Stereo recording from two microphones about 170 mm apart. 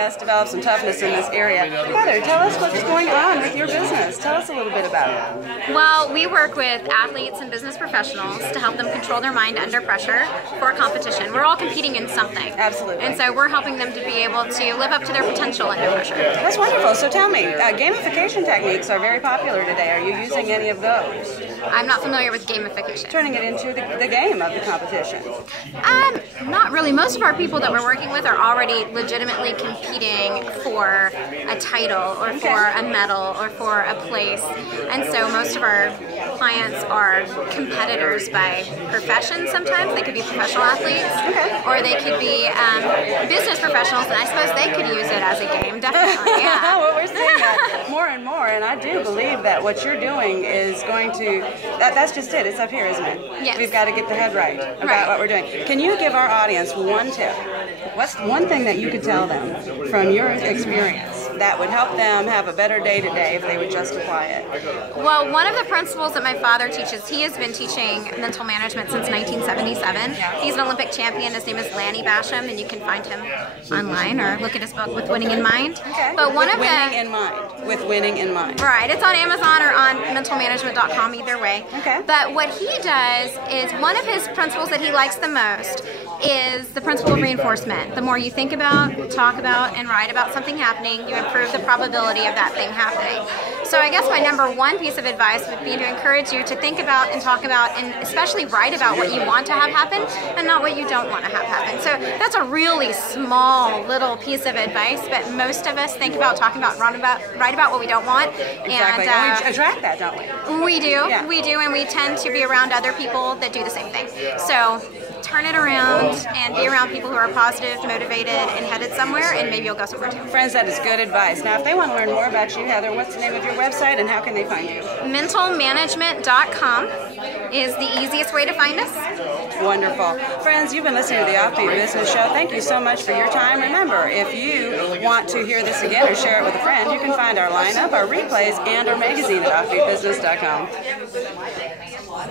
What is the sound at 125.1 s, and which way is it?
A woman's voice, 10° left (ahead or behind).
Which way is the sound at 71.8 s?
15° left (ahead or behind).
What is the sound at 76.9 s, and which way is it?
A woman's voice, 25° right (ahead or behind).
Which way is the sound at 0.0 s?
20° right (ahead or behind).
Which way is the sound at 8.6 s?
10° left (ahead or behind).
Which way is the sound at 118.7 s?
20° left (ahead or behind).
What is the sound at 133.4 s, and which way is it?
Speech, 25° right (ahead or behind).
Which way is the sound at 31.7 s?
20° left (ahead or behind).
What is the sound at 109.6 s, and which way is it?
A woman's voice, 25° right (ahead or behind).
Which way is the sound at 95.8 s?
20° left (ahead or behind).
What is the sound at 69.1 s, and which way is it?
A woman's voice, 15° left (ahead or behind).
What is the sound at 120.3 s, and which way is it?
Speech, 25° right (ahead or behind).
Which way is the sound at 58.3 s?
30° right (ahead or behind).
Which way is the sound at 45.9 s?
20° right (ahead or behind).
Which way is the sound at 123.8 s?
30° right (ahead or behind).